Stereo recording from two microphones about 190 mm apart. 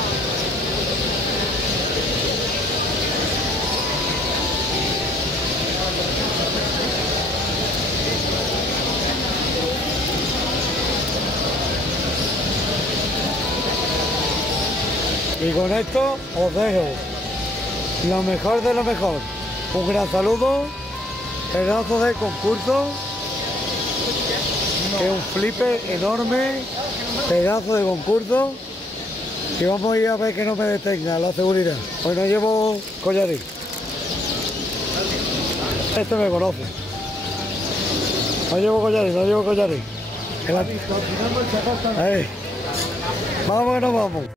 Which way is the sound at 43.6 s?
5° left (ahead or behind).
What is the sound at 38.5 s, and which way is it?
Speech, centre (ahead or behind).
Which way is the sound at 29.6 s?
15° left (ahead or behind).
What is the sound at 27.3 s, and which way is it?
Speech, 15° left (ahead or behind).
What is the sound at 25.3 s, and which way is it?
Speech, 5° left (ahead or behind).